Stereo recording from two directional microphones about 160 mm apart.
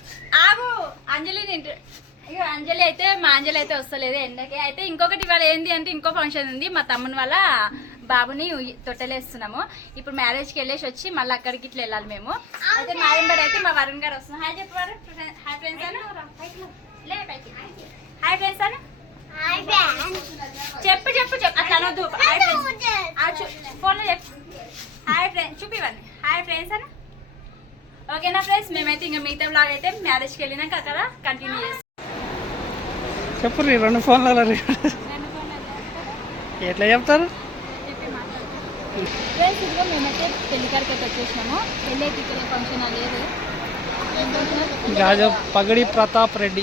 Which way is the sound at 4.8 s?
20° right (ahead or behind).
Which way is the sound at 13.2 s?
20° right (ahead or behind).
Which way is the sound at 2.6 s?
30° right (ahead or behind).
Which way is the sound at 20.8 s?
15° right (ahead or behind).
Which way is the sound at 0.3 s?
25° right (ahead or behind).